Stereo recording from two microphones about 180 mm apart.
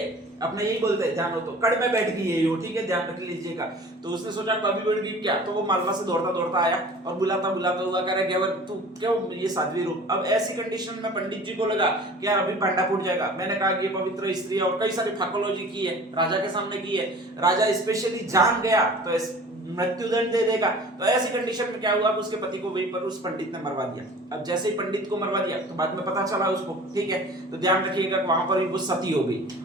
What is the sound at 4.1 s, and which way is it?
Speech, 25° right (ahead or behind).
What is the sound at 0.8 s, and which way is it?
Speech, 15° right (ahead or behind).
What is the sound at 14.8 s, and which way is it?
A man's voice, 20° right (ahead or behind).